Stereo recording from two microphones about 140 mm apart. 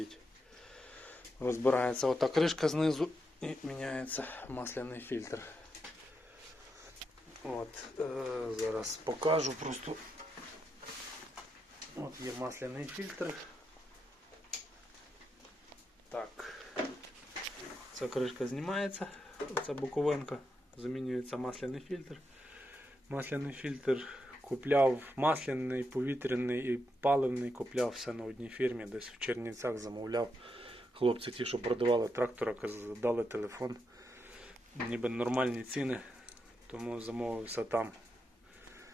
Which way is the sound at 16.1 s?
Centre (ahead or behind).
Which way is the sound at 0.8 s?
10° left (ahead or behind).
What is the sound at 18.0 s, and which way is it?
Speech, centre (ahead or behind).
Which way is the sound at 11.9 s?
20° right (ahead or behind).